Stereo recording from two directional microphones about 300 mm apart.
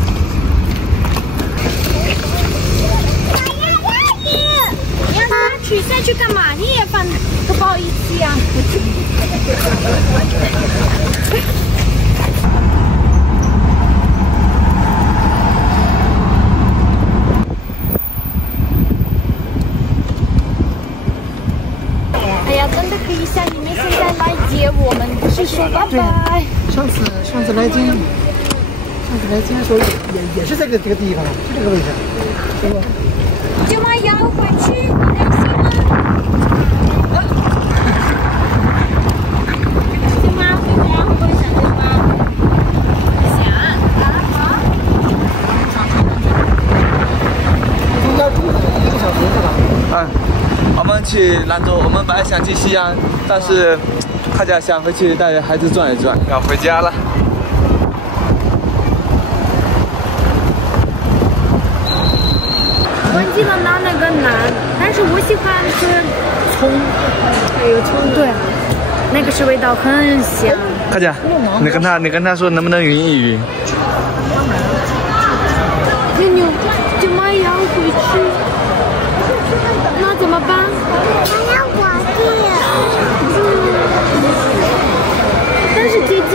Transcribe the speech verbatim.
取下去干嘛？你也放个包一起啊！哎呀，真的可以下，你们现在来接我们，不是说拜拜。上次上次来接你，上次来接的时候也也是这个这个地方，就这个位置，是吧？舅妈要回去。 嗯，我们去兰州，我们本来想去西安，但是大家想回去带着孩子转一转，要回家了。忘记了拿那个馕，但是我喜欢吃葱，还有葱，对，那个是味道很香。大家，你跟他，你跟他说能不能匀一匀？妞妞，舅妈要回去。 那怎么办？还要我去。嗯，但是姐姐。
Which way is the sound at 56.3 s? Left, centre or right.
Centre.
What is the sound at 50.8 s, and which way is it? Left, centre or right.
Speech, centre.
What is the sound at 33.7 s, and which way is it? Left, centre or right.
Speech, left.